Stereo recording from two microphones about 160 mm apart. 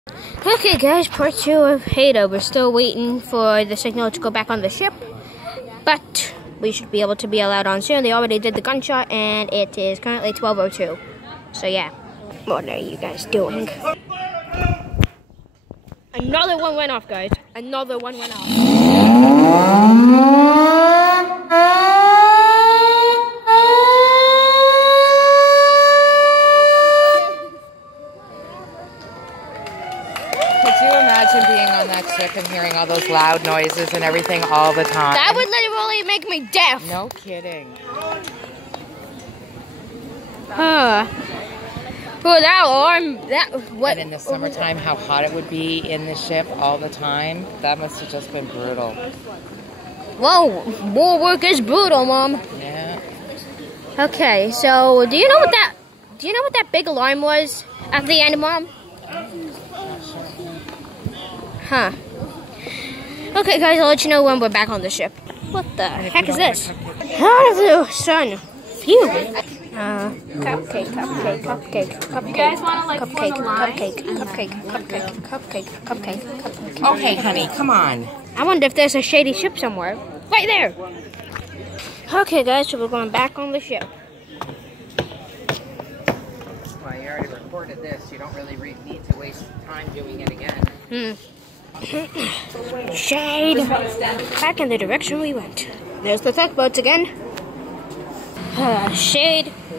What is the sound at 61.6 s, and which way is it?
Speech, 5° right (ahead or behind).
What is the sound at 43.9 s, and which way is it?
Speech, 50° left (ahead or behind).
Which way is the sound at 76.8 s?
45° right (ahead or behind).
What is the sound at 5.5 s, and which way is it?
A woman's voice, centre (ahead or behind).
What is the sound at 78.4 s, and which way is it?
Speech, 5° left (ahead or behind).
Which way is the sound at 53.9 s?
15° right (ahead or behind).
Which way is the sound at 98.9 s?
5° left (ahead or behind).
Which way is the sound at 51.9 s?
15° left (ahead or behind).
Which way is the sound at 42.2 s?
Centre (ahead or behind).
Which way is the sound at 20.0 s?
35° left (ahead or behind).